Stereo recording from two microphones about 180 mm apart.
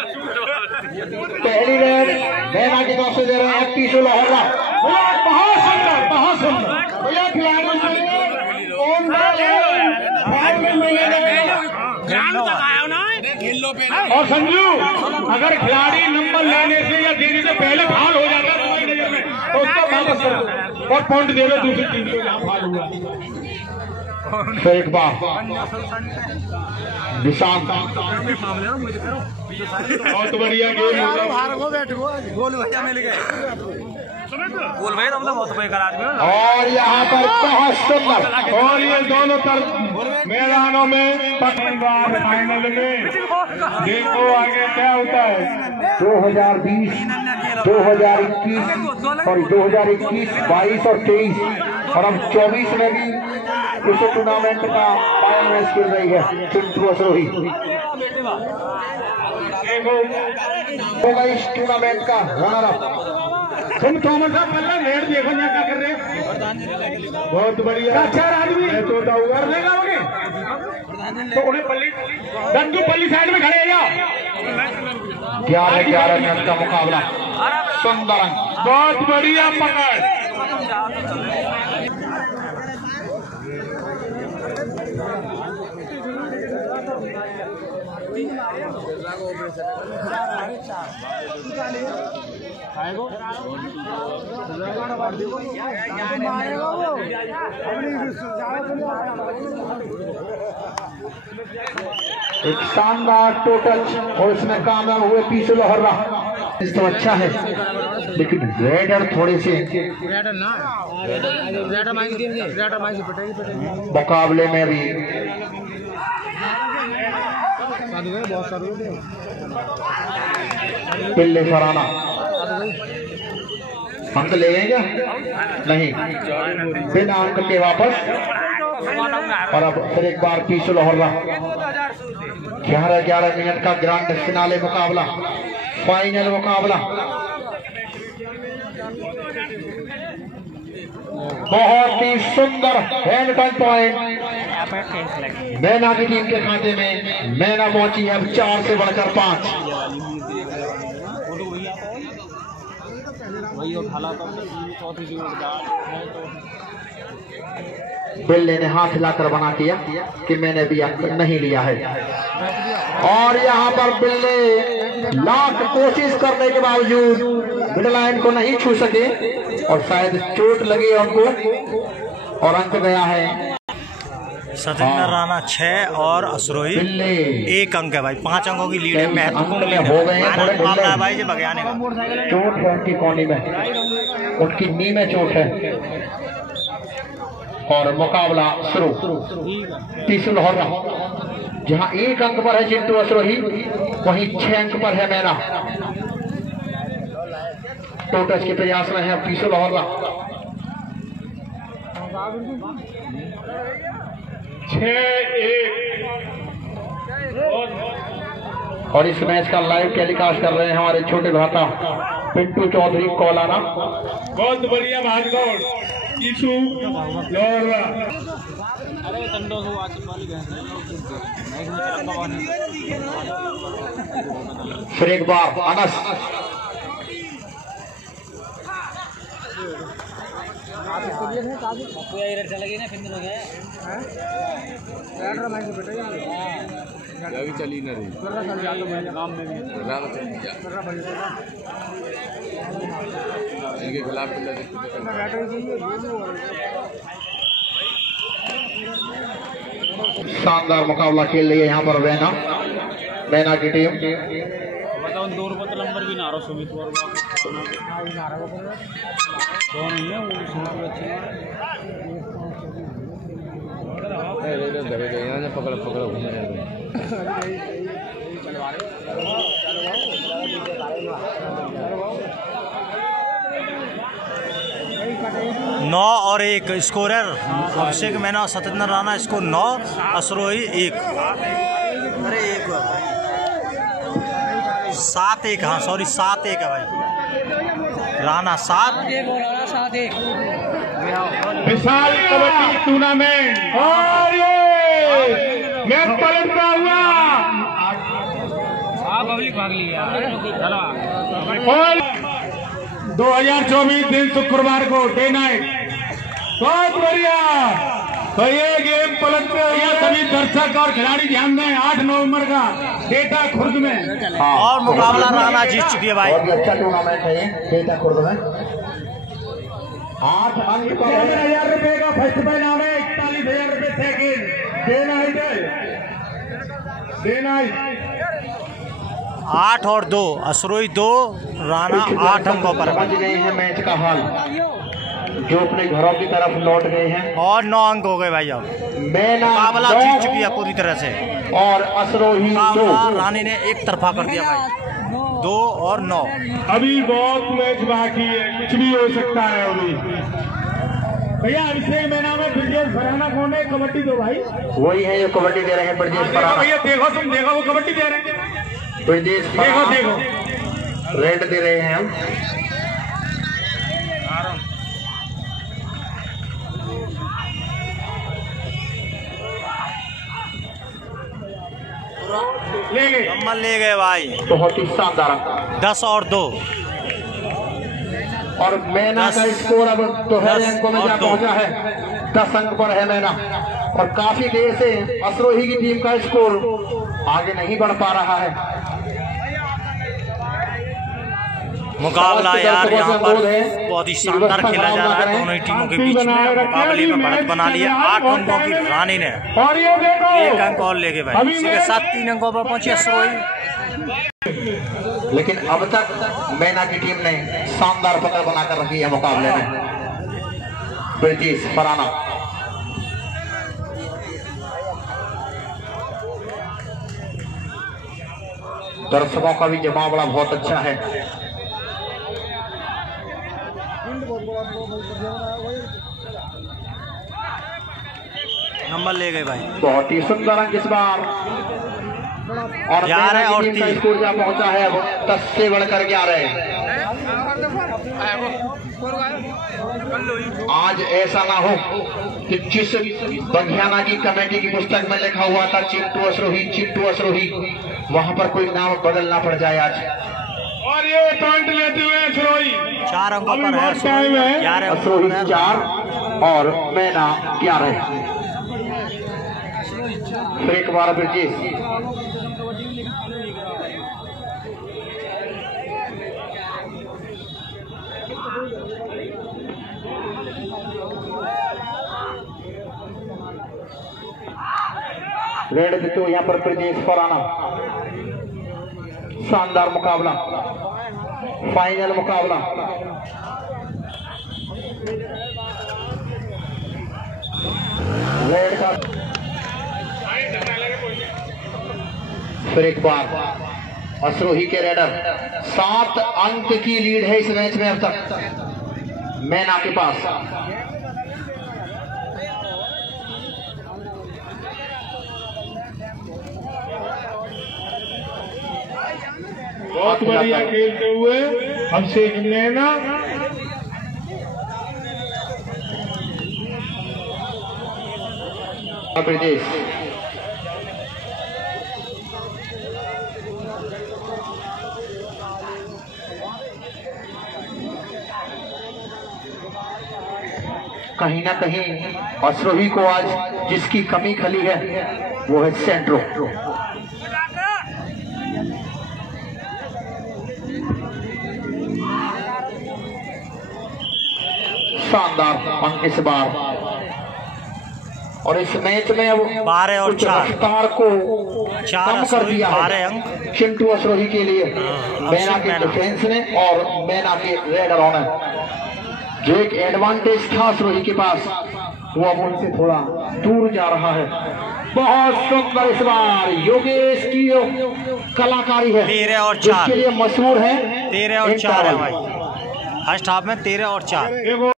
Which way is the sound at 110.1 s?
35° left (ahead or behind).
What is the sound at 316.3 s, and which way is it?
A man's voice, 45° left (ahead or behind).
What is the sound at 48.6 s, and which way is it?
A man's voice, 20° left (ahead or behind).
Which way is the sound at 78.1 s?
55° left (ahead or behind).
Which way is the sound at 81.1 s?
60° left (ahead or behind).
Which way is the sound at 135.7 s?
70° left (ahead or behind).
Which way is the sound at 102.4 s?
60° left (ahead or behind).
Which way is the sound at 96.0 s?
15° left (ahead or behind).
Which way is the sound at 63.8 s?
65° left (ahead or behind).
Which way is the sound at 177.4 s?
Centre (ahead or behind).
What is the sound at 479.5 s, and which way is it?
Speech, 35° left (ahead or behind).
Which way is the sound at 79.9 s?
65° left (ahead or behind).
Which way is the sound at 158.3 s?
25° left (ahead or behind).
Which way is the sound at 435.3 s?
35° left (ahead or behind).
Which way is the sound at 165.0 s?
30° left (ahead or behind).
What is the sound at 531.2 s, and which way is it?
A man's voice, 25° left (ahead or behind).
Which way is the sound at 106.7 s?
40° left (ahead or behind).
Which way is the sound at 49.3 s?
55° left (ahead or behind).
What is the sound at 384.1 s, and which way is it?
A man's voice, 40° left (ahead or behind).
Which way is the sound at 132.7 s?
35° left (ahead or behind).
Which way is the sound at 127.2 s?
40° left (ahead or behind).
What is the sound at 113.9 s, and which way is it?
Speech, 40° left (ahead or behind).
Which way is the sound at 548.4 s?
25° left (ahead or behind).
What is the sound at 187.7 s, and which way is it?
Speech, 35° left (ahead or behind).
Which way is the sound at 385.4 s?
30° left (ahead or behind).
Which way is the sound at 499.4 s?
45° left (ahead or behind).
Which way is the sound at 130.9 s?
70° left (ahead or behind).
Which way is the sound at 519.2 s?
40° left (ahead or behind).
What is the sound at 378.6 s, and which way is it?
A man's voice, 35° left (ahead or behind).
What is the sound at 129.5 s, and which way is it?
A man's voice, 30° left (ahead or behind).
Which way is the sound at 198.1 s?
20° left (ahead or behind).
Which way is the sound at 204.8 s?
35° left (ahead or behind).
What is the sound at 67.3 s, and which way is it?
A man's voice, 65° left (ahead or behind).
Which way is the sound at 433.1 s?
10° right (ahead or behind).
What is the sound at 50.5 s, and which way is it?
A man's voice, 65° left (ahead or behind).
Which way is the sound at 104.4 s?
60° left (ahead or behind).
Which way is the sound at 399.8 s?
35° left (ahead or behind).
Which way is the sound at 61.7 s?
70° left (ahead or behind).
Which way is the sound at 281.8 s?
5° right (ahead or behind).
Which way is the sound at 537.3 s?
Centre (ahead or behind).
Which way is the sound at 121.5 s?
50° left (ahead or behind).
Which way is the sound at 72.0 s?
60° left (ahead or behind).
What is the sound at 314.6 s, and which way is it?
Speech, centre (ahead or behind).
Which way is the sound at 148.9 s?
55° left (ahead or behind).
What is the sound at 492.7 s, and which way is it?
Speech, 45° left (ahead or behind).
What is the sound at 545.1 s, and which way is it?
Speech, 15° left (ahead or behind).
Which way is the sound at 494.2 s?
45° left (ahead or behind).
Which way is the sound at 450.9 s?
60° left (ahead or behind).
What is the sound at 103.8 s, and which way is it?
Speech, 35° left (ahead or behind).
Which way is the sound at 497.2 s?
45° left (ahead or behind).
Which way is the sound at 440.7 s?
65° left (ahead or behind).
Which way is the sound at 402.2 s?
5° right (ahead or behind).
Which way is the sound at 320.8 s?
60° left (ahead or behind).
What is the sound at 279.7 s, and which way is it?
A man's voice, 25° right (ahead or behind).